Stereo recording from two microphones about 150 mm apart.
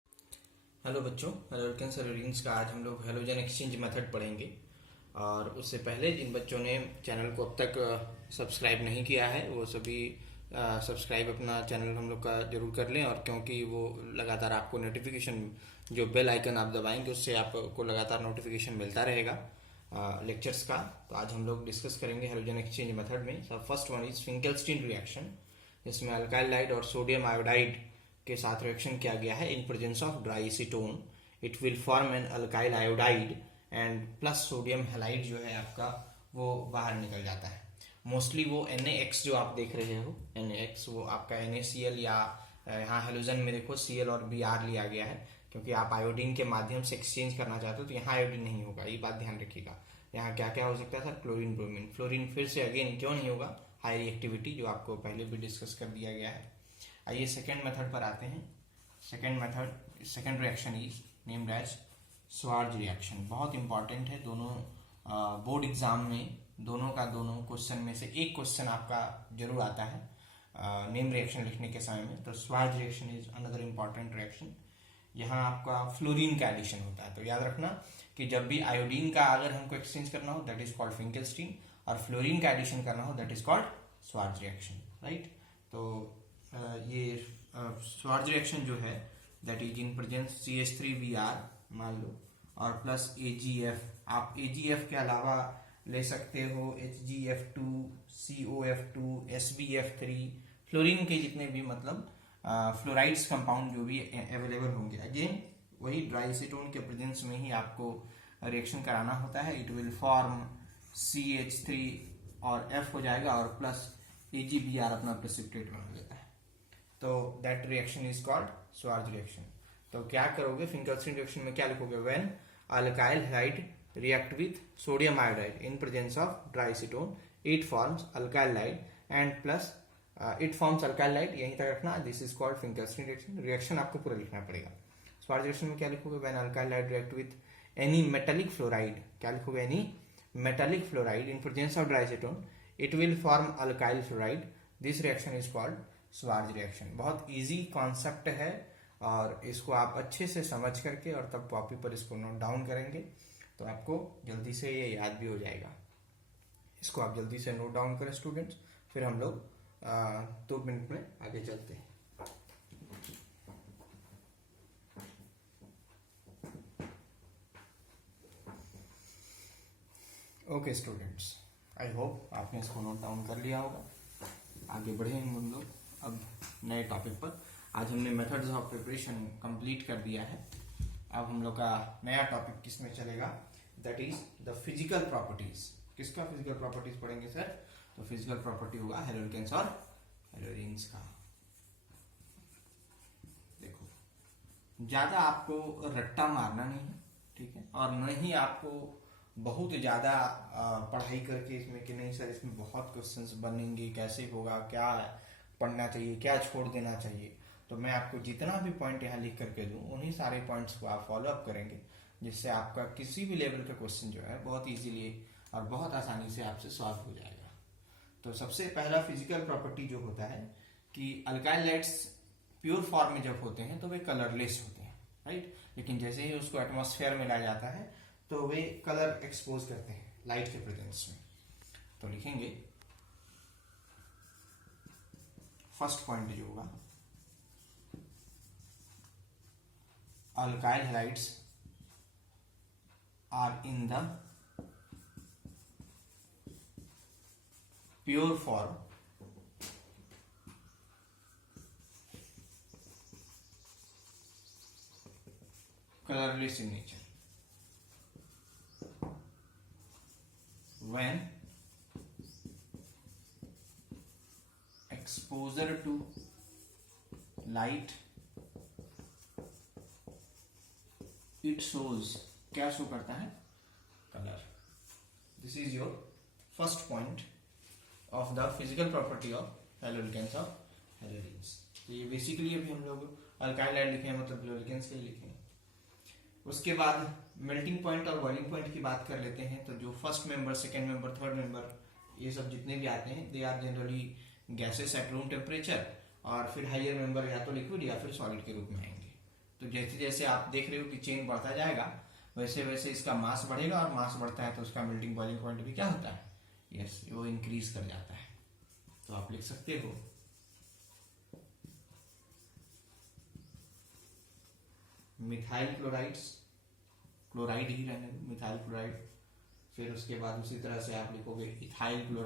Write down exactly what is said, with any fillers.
Hello बच्चों, हेलोकेन्स और alkanes का आज हम लोग हेलोजन एक्सचेंज मेथड पढ़ेंगे। और उससे पहले जिन बच्चों ने चैनल को अब तक सब्सक्राइब नहीं किया है वो सभी सब्सक्राइब अपना चैनल हम लोग का जरूर कर लें। और क्योंकि वो लगातार आपको नोटिफिकेशन, जो बेल आइकन आप दबाएंगे उससे आपको लगातार नोटिफिकेशन मिलता रहेगा लेक्चर्स का। तो आज हम लोग डिस्कस करेंगे हेलोजन एक्सचेंज मेथड में। फर्स्ट वन इज फिंकेल्स्टीन रिएक्शन, जिसमें अल्काइल और सोडियम आयोडाइड के साथ रिएक्शन किया गया है in presence of dry acetone. It will form an alkyl iodide and plus sodium halide जो है आपका वो बाहर निकल जाता है। मोस्टली वो एन ए एक्स जो आप देख रहे हो, एन ए एक्स वो आपका एन ए सी एल या यहाँ हेलोजन में देखो सी एल और बी आर लिया गया है, क्योंकि आप आयोडीन के माध्यम से एक्सचेंज करना चाहते हो तो यहाँ आयोडीन नहीं होगा, ये बात ध्यान रखिएगा। यहाँ क्या क्या हो सकता है सर? Chlorine, bromine. फ्लोरीन फिर से अगेन क्यों नहीं होगा? हाई रिएक्टिविटी, जो आपको पहले भी डिस्कस कर दिया गया है। आइए सेकेंड मेथड पर आते हैं। Second method, second reaction is named as स्वार्ज reaction. बहुत इंपॉर्टेंट है, दोनों बोर्ड एग्जाम में दोनों का दोनों क्वेश्चन में से एक क्वेश्चन आपका जरूर आता है नेम रिएक्शन लिखने के समय में। तो स्वार्ज reaction is another important reaction. यहाँ आपका फ्लोरीन का एडिशन होता है। तो याद रखना कि जब भी आयोडीन का अगर हमको एक्सचेंज करना हो दैट इज कॉल्ड फिंकेल्स्टीन, और फ्लोरीन का एडिशन करना हो that is called स्वार्ज reaction, right. तो Uh, ये स्वार्ज रिएक्शन जो है that is in presence C H three B are मान लो और प्लस ए जी एफ। आप ए जी एफ के अलावा ले सकते हो एच जी एफ टू, सी O F two, S B F three. Fluorine के जितने भी मतलब फ्लोराइड्स कंपाउंड जो भी अवेलेबल होंगे, अगेन वही ड्राई एसीटोन के प्रेजेंस में ही आपको रिएक्शन कराना होता है। It will form C H three और एफ हो जाएगा और plus A G B are अपना प्रेसिपिटेट बना लेता है। तो that reaction is called स्वार्ज reaction. तो क्या करोगे फिंकेल्स्टीन रिएक्शन में? क्या लिखोगे? When alkyl halide react with sodium iodide in presence of dry acetone it forms alkyl halide and plus it forms alkyl halide, यहीं तक रखना। This is called फिंकेल्स्टीन reaction. Reaction आपको पूरा लिखना पड़ेगा। स्वार्ज रिएक्शन में क्या लिखोगे? When alkyl halide react with any metallic fluoride, क्या लिखोगे? Any metallic fluoride in presence of dry acetone it will form alkyl fluoride. This reaction is called स्वार्ज reaction. बहुत इजी कॉन्सेप्ट है और इसको आप अच्छे से समझ करके और तब कॉपी पर इसको नोट डाउन करेंगे तो आपको जल्दी से ये याद भी हो जाएगा। इसको आप जल्दी से नोट डाउन करें स्टूडेंट्स, फिर हम लोग दो मिनट में आगे चलते हैं। ओके स्टूडेंट्स, आई होप आपने इसको नोट डाउन कर लिया होगा। आगे बढ़ेंगे हम लोग अब नए टॉपिक पर। आज हमने मेथड्स ऑफ प्रिपरेशन कंप्लीट कर दिया है। अब हम लोग का नया टॉपिक किसमें चलेगा, that is the physical properties. किसका फिजिकल प्रॉपर्टीज पढ़ेंगे सर? तो फिजिकल प्रॉपर्टी होगा हैलोजेंस और हैलोजेंस का। देखो, ज्यादा आपको रट्टा मारना नहीं है, ठीक है, और न ही आपको बहुत ज्यादा पढ़ाई करके इसमें कि नहीं सर इसमें बहुत क्वेश्चंस बनेंगे, कैसे होगा, क्या पढ़ना चाहिए, क्या छोड़ देना चाहिए। तो मैं आपको जितना भी पॉइंट यहाँ लिख करके दूं उन्हीं सारे पॉइंट्स को आप फॉलो अप करेंगे, जिससे आपका किसी भी लेवल का क्वेश्चन जो है बहुत इजीली और बहुत आसानी से आपसे सॉल्व हो जाएगा। तो सबसे पहला फिजिकल प्रॉपर्टी जो होता है कि अल्काइल लाइट्स प्योर फॉर्म में जब होते हैं तो वे कलरलेस होते हैं, राइट। लेकिन जैसे ही उसको एटमॉस्फेयर में लाया जाता है तो वे कलर एक्सपोज करते हैं लाइट के प्रेजेंस में। तो लिखेंगे फर्स्ट पॉइंट जो होगा, alkyl halides are in the pure form colourless in nature when exposure to light it shows, क्या शो करता है? Colour. This is your first point of the physical property of halogens of halogens. तो ये basically अभी हम लोग alkyl light लिखे हैं, मतलब हैलोजेंस के लिए लिखे हैं। उसके बाद मेल्टिंग पॉइंट और बॉइलिंग पॉइंट की बात कर लेते हैं। तो जो first member, second member, third member, ये सब जितने भी आते हैं they are generally gases at room temperature, और फिर हाइयर मेंबर या तो लिक्विड या फिर सॉलिड के रूप में आएंगे। तो जैसे जैसे आप देख रहे हो कि चेन बढ़ता जाएगा वैसे वैसे इसका मास बढ़ेगा, और मास बढ़ता है तो उसका मेल्टिंग बॉइलिंग पॉइंट भी क्या होता है? यस, वो इंक्रीज कर जाता है। तो आप लिख सकते हो मिथाइल क्लोराइड्स, क्लोराइड ही रहने, मिथाइल क्लोराइड। फिर उसके बाद उसी तरह से आप लिखोगे इथाइल क्लोराइड।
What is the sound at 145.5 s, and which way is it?
Speech, 50° right (ahead or behind).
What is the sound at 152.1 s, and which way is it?
Speech, 70° right (ahead or behind).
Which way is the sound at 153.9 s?
75° right (ahead or behind).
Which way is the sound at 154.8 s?
65° right (ahead or behind).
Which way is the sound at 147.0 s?
60° right (ahead or behind).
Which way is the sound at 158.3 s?
45° right (ahead or behind).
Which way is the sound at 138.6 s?
50° right (ahead or behind).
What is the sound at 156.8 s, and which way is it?
Speech, 65° right (ahead or behind).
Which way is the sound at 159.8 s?
70° right (ahead or behind).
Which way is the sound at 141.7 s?
55° right (ahead or behind).